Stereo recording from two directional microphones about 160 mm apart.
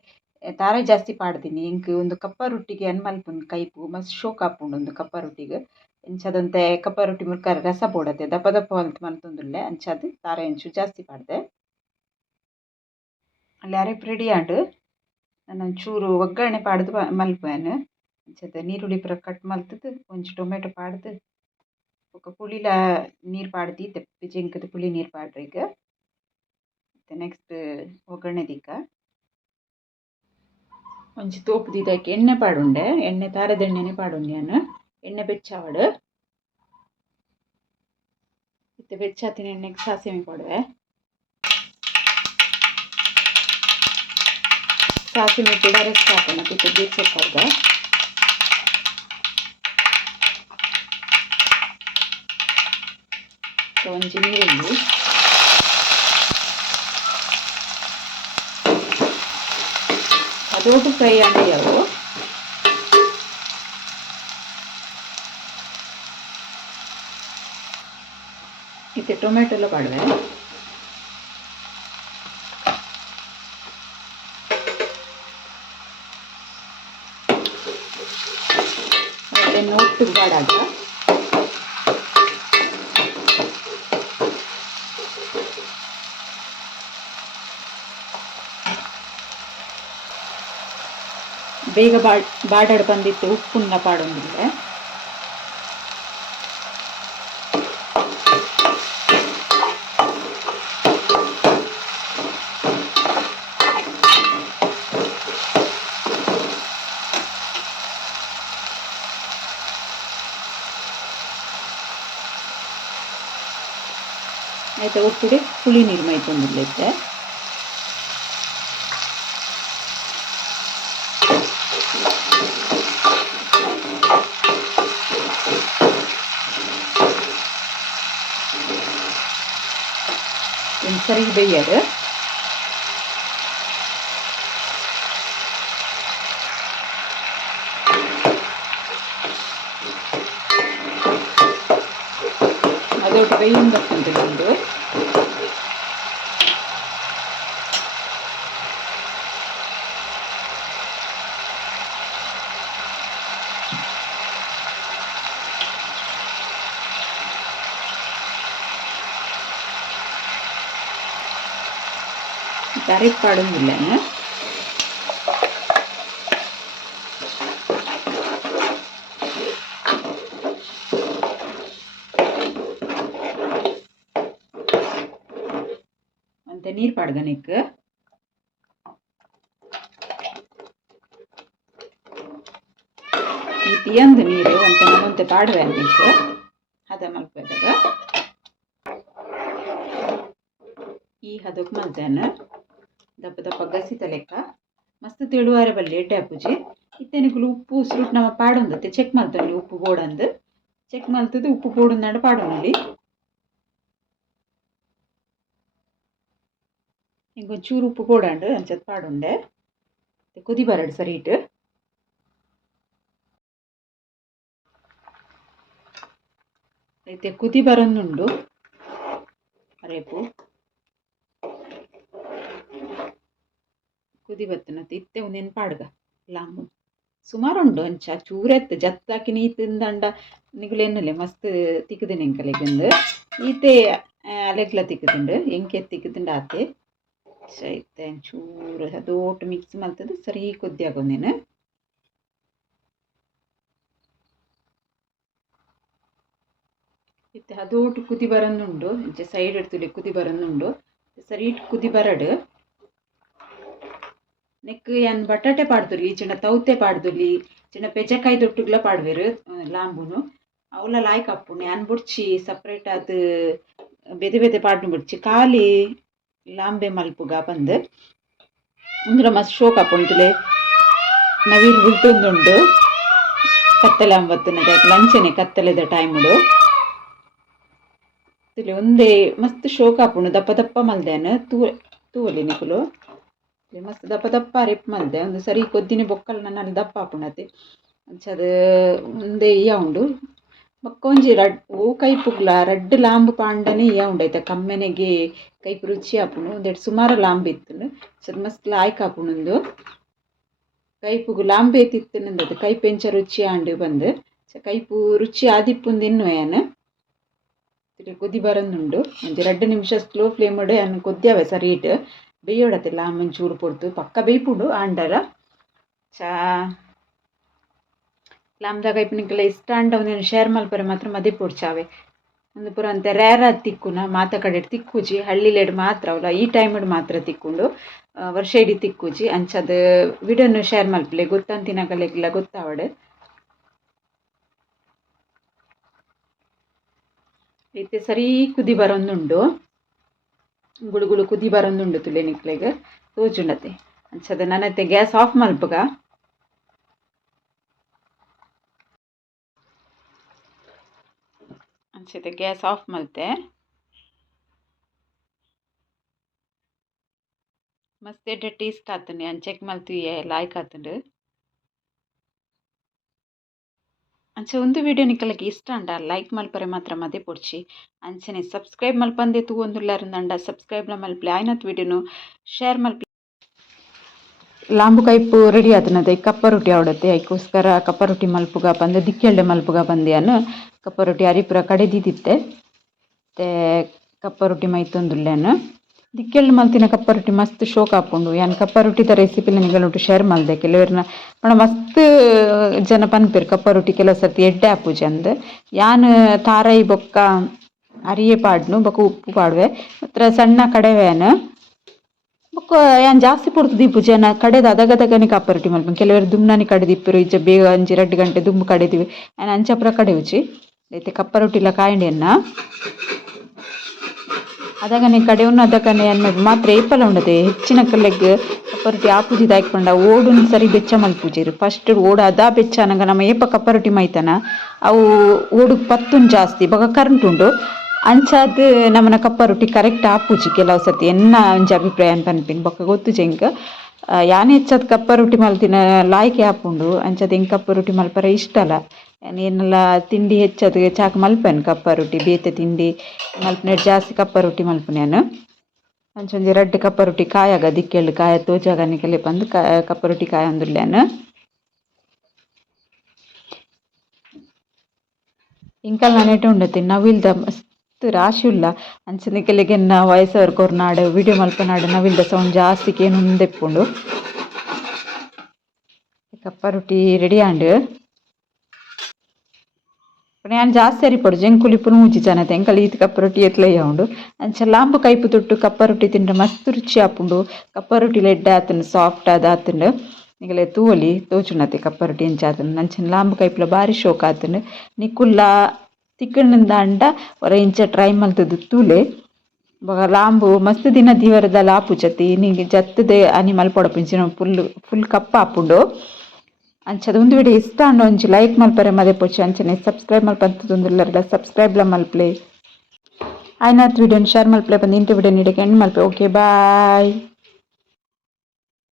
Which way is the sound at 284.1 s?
25° right (ahead or behind).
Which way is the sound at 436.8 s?
15° right (ahead or behind).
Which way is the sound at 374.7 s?
10° left (ahead or behind).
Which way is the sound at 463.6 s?
15° right (ahead or behind).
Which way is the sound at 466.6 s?
10° left (ahead or behind).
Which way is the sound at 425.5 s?
Centre (ahead or behind).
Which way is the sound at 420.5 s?
Centre (ahead or behind).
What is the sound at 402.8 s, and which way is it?
Speech, 5° left (ahead or behind).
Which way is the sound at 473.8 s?
15° right (ahead or behind).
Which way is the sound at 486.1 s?
5° right (ahead or behind).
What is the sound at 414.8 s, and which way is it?
Speech, centre (ahead or behind).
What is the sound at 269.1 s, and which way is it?
Speech, 40° right (ahead or behind).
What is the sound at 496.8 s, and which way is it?
A woman's voice, centre (ahead or behind).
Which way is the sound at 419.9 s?
15° right (ahead or behind).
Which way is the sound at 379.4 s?
5° right (ahead or behind).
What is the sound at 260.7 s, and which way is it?
Speech, 90° right.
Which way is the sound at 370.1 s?
5° right (ahead or behind).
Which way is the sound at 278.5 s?
40° right (ahead or behind).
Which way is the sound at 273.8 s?
40° right (ahead or behind).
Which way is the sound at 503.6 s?
20° left (ahead or behind).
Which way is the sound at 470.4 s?
5° left (ahead or behind).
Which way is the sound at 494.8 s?
10° left (ahead or behind).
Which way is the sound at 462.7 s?
Centre (ahead or behind).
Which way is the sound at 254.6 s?
80° right.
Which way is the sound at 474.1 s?
5° left (ahead or behind).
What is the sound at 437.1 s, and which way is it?
A man's voice, centre (ahead or behind).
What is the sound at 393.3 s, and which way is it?
Speech, 5° left (ahead or behind).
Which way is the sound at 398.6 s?
5° right (ahead or behind).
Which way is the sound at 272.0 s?
40° right (ahead or behind).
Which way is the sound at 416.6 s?
Centre (ahead or behind).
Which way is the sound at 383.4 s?
5° left (ahead or behind).